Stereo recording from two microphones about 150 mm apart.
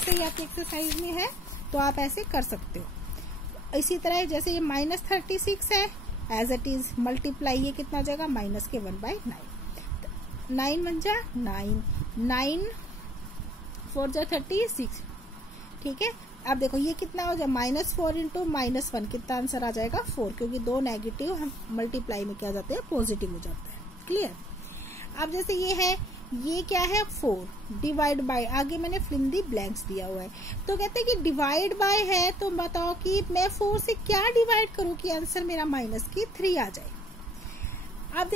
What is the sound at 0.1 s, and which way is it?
A woman's voice, 15° left (ahead or behind).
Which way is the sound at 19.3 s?
25° left (ahead or behind).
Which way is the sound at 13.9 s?
20° left (ahead or behind).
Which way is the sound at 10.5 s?
20° left (ahead or behind).